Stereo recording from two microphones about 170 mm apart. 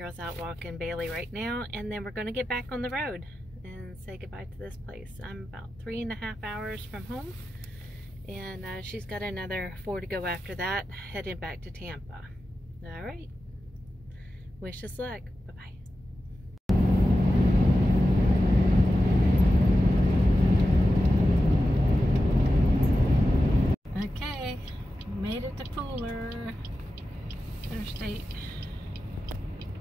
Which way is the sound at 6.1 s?
Centre (ahead or behind).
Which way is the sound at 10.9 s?
65° right (ahead or behind).